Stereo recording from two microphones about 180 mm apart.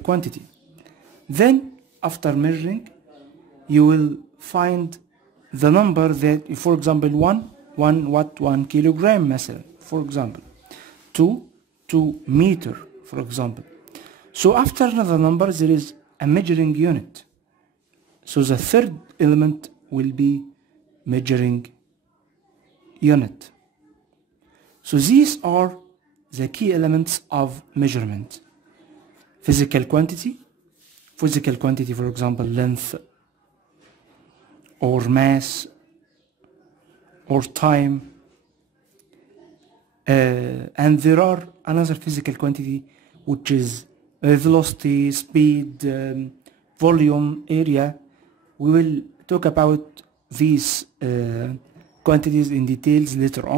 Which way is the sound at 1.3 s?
60° right (ahead or behind).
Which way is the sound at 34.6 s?
55° right (ahead or behind).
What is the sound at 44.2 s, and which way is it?
Speech, 60° right (ahead or behind).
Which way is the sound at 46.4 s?
55° right (ahead or behind).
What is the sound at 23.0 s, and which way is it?
Speech, 65° right (ahead or behind).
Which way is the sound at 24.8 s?
55° right (ahead or behind).